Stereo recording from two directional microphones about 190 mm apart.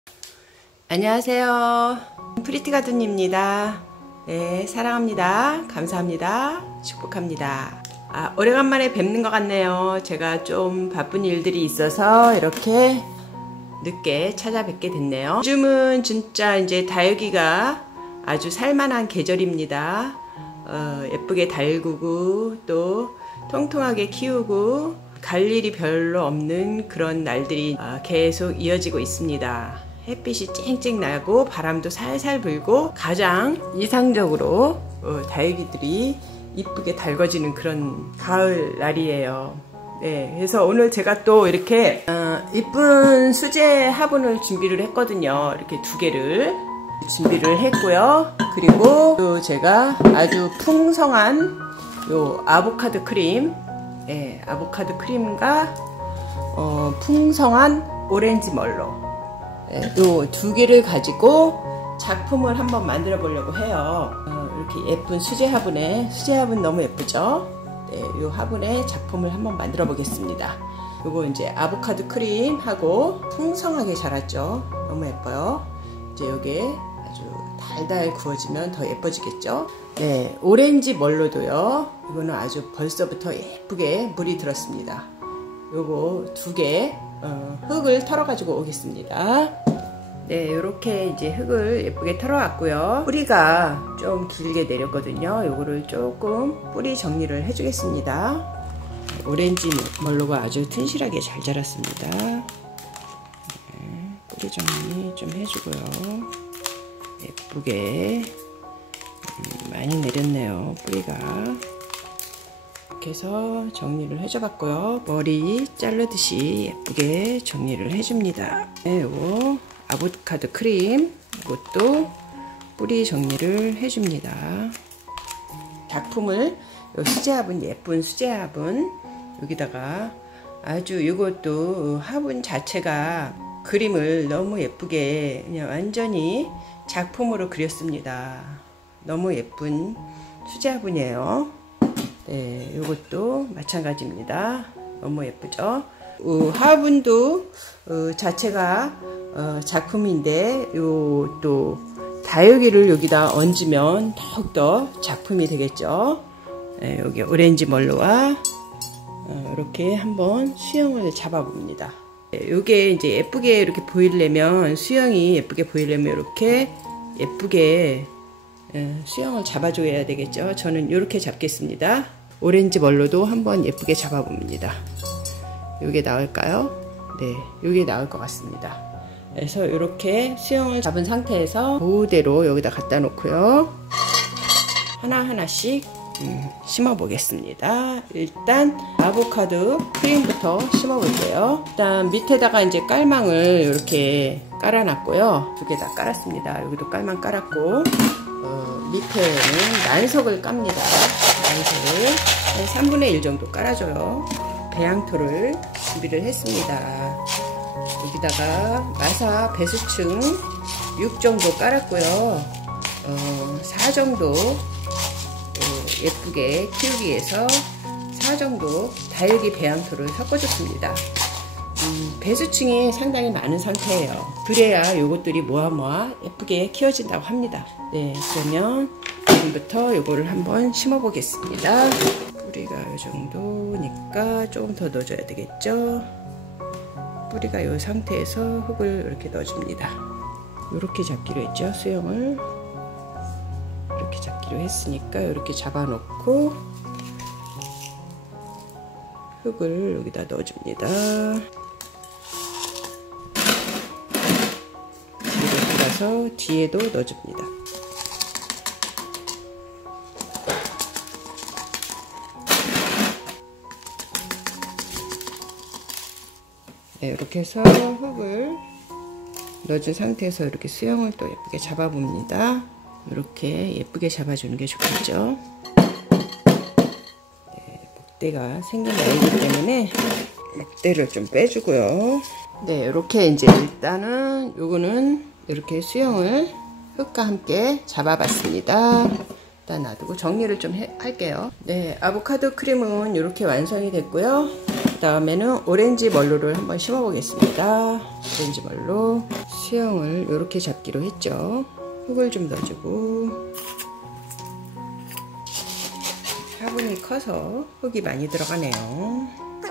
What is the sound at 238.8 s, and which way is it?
Speech, 65° right (ahead or behind).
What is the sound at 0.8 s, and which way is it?
Speech, centre (ahead or behind).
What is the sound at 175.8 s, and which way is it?
Speech, 40° right (ahead or behind).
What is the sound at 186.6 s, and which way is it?
Speech, 45° right (ahead or behind).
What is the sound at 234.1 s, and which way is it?
Speech, 50° right (ahead or behind).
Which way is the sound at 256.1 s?
35° right (ahead or behind).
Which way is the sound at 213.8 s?
55° right (ahead or behind).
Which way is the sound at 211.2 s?
50° right (ahead or behind).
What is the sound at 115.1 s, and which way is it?
Speech, 50° right (ahead or behind).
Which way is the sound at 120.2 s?
50° right (ahead or behind).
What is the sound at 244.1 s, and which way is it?
Speech, 35° right (ahead or behind).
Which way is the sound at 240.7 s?
35° right (ahead or behind).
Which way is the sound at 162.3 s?
55° right (ahead or behind).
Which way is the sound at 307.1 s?
55° right (ahead or behind).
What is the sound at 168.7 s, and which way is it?
Speech, 35° right (ahead or behind).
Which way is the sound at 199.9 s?
20° right (ahead or behind).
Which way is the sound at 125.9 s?
25° right (ahead or behind).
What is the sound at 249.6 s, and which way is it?
Speech, 30° right (ahead or behind).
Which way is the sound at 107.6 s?
40° right (ahead or behind).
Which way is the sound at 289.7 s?
20° right (ahead or behind).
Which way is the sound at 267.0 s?
35° right (ahead or behind).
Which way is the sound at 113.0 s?
30° right (ahead or behind).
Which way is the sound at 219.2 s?
50° right (ahead or behind).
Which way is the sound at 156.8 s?
55° right (ahead or behind).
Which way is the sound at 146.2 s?
30° right (ahead or behind).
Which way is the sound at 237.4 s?
65° right (ahead or behind).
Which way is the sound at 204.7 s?
65° right (ahead or behind).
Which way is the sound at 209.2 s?
45° right (ahead or behind).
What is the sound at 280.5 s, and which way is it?
Speech, 40° right (ahead or behind).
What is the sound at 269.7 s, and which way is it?
Speech, 40° right (ahead or behind).